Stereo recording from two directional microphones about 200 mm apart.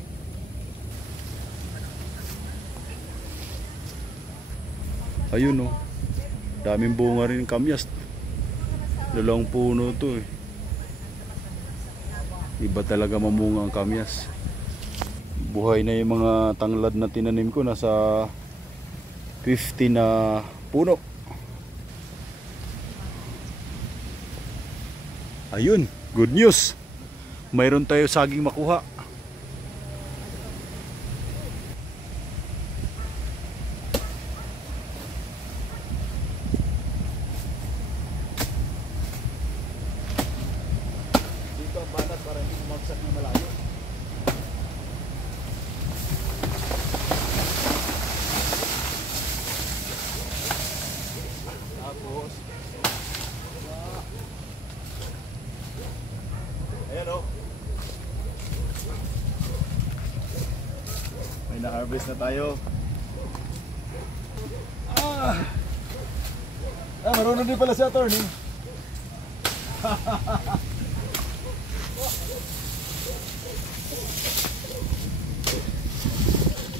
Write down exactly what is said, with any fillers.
Ayun oh. Daming bunga rin kamyas. Dalawang puno to eh. Iba talaga mamunga ang kamyas. Buhay na yung mga tanglad na tinanim ko. Nasa fifty na puno. Ayun, good news. Mayroon tayo saging makuha. Para hindi bumagsak na malayo. Tapos ayan o, may na-harvest na tayo. Ah, ah marunong din pala si attorney.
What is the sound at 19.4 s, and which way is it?
Speech, centre (ahead or behind).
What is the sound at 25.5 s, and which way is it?
Speech, 20° left (ahead or behind).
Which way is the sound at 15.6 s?
Centre (ahead or behind).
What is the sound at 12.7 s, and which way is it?
Speech, 15° left (ahead or behind).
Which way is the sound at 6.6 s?
Centre (ahead or behind).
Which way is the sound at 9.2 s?
Centre (ahead or behind).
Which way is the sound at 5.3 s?
Centre (ahead or behind).